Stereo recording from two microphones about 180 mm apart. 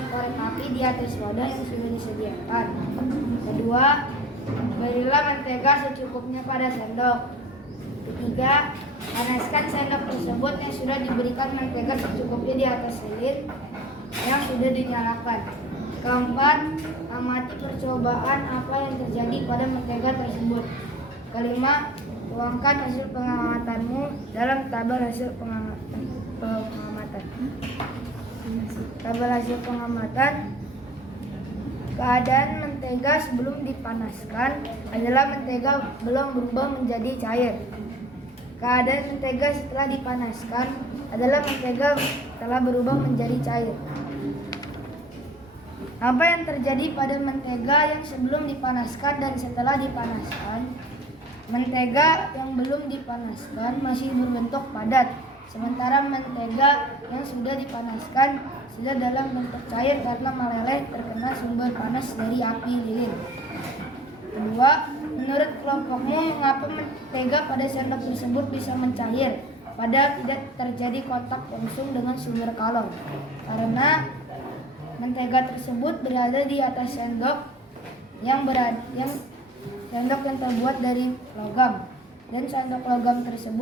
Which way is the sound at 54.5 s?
15° left (ahead or behind).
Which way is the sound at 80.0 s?
25° left (ahead or behind).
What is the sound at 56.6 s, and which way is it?
A woman's voice, 30° left (ahead or behind).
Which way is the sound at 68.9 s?
30° left (ahead or behind).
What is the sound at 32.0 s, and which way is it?
A woman's voice, 15° left (ahead or behind).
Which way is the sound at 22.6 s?
25° left (ahead or behind).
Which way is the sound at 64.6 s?
25° left (ahead or behind).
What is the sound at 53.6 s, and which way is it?
A woman's voice, 30° left (ahead or behind).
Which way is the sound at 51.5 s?
20° left (ahead or behind).